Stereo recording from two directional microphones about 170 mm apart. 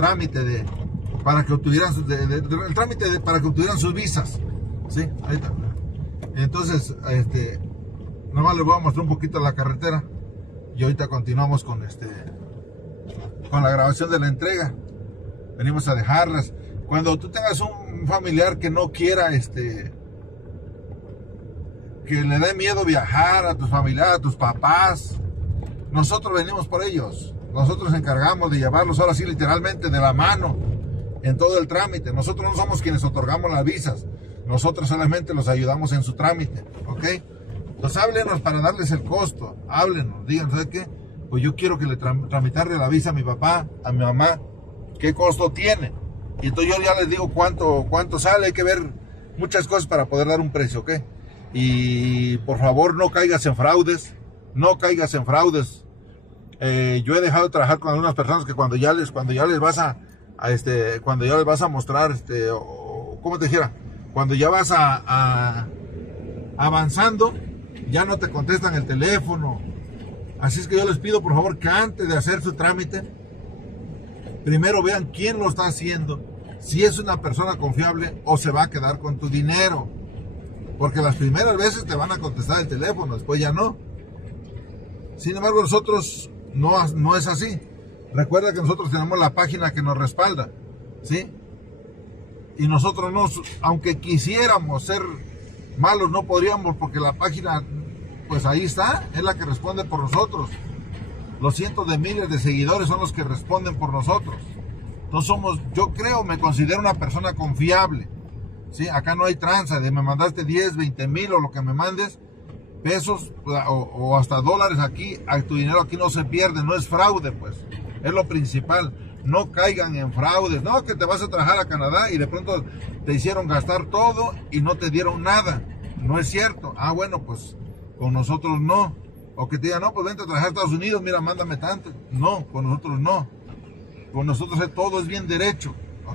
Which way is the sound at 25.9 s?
65° left (ahead or behind).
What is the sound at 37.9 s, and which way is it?
A man's voice, 60° left (ahead or behind).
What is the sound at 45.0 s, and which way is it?
A man's voice, 75° left (ahead or behind).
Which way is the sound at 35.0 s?
65° left (ahead or behind).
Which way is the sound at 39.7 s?
55° left (ahead or behind).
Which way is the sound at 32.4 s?
75° left (ahead or behind).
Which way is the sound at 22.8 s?
70° left (ahead or behind).